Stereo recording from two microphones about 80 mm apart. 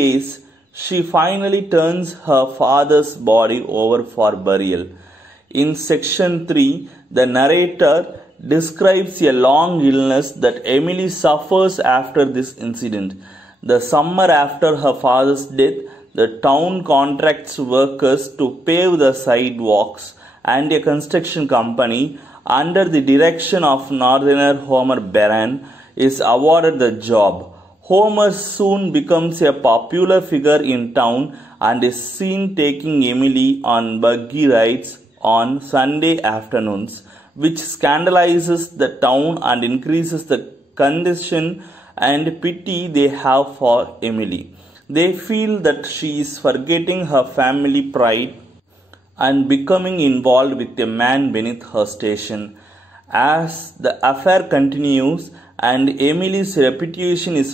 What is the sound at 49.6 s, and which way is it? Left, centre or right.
A man's voice, right.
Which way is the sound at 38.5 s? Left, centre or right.
Right.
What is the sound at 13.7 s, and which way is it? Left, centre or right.
A man's voice, right.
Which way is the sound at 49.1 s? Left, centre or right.
Right.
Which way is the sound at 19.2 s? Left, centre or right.
Right.